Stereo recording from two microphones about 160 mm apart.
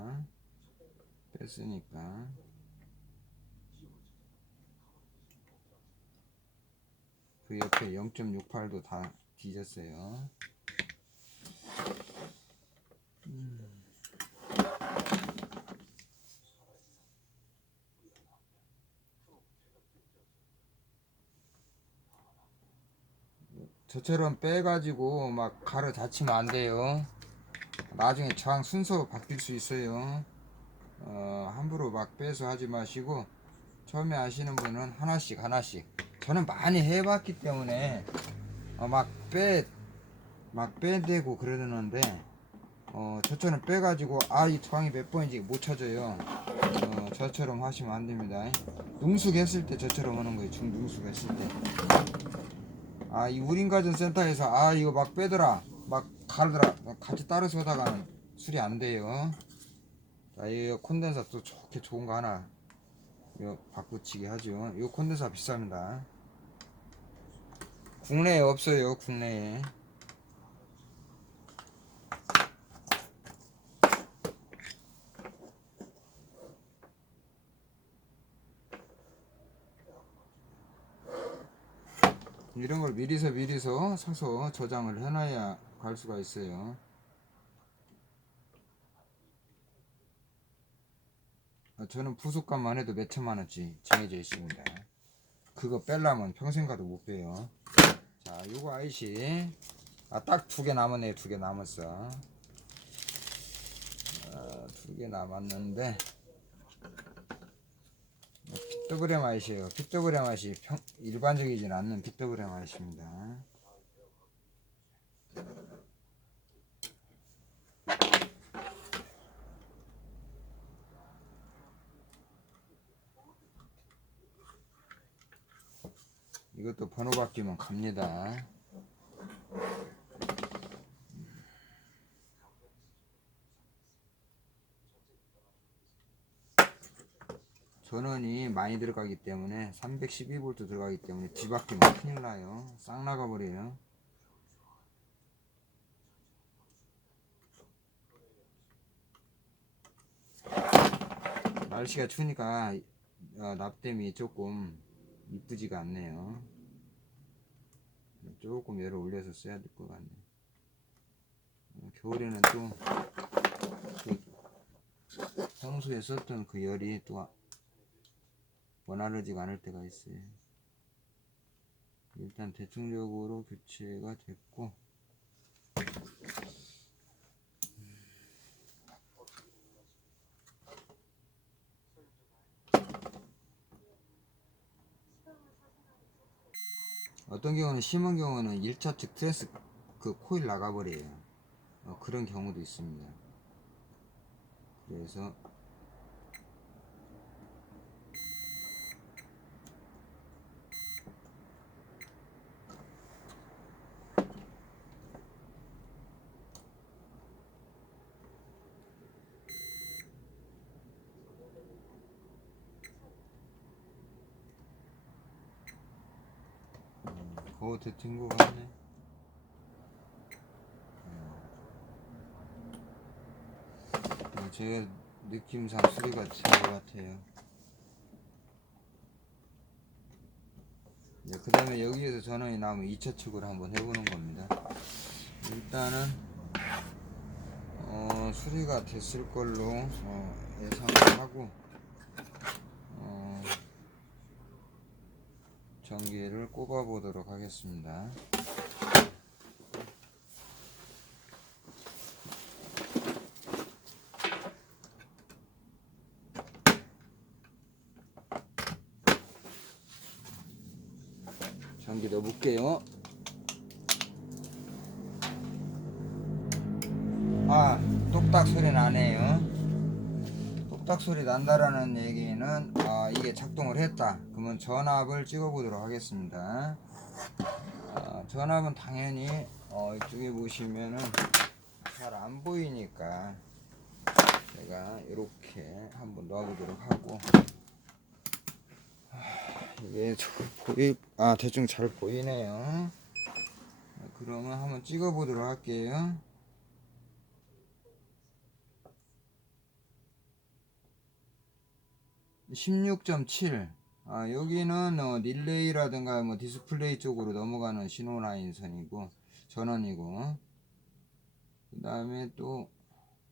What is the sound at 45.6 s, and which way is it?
Speech, 40° right (ahead or behind).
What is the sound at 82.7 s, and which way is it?
Speech, 40° right (ahead or behind).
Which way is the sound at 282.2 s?
45° right (ahead or behind).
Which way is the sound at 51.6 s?
15° right (ahead or behind).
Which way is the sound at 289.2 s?
45° right (ahead or behind).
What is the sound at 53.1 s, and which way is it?
Speech, 35° right (ahead or behind).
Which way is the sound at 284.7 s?
55° right (ahead or behind).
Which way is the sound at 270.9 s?
35° right (ahead or behind).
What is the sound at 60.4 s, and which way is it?
Speech, 40° right (ahead or behind).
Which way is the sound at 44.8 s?
30° right (ahead or behind).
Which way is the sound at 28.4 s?
40° right (ahead or behind).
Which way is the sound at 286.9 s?
Centre (ahead or behind).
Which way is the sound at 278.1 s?
35° right (ahead or behind).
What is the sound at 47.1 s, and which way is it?
Speech, 35° right (ahead or behind).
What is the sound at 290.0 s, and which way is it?
Speech, 60° right (ahead or behind).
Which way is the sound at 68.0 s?
45° right (ahead or behind).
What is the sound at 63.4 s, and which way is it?
Speech, 35° right (ahead or behind).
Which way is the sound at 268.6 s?
40° right (ahead or behind).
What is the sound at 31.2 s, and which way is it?
Speech, 35° right (ahead or behind).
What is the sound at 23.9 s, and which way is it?
Speech, 35° right (ahead or behind).